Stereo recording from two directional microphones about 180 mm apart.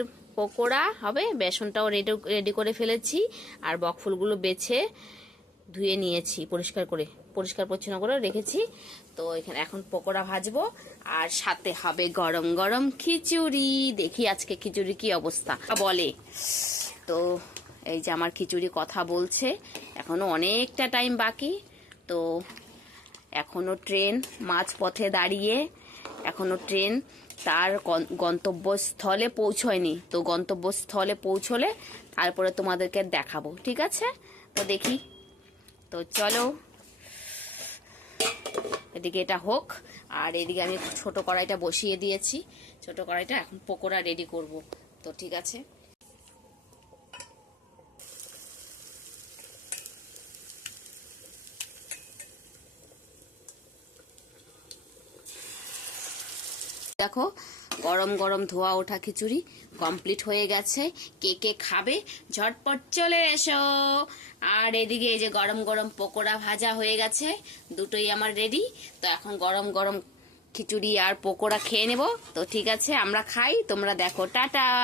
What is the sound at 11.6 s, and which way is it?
A woman's voice, 15° left (ahead or behind).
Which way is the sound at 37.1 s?
10° left (ahead or behind).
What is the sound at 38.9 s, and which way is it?
A woman's voice, 10° left (ahead or behind).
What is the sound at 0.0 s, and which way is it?
A woman's voice, 5° right (ahead or behind).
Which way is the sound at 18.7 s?
10° left (ahead or behind).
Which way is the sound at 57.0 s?
20° left (ahead or behind).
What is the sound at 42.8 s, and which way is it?
A woman's voice, 40° left (ahead or behind).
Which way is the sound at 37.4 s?
10° left (ahead or behind).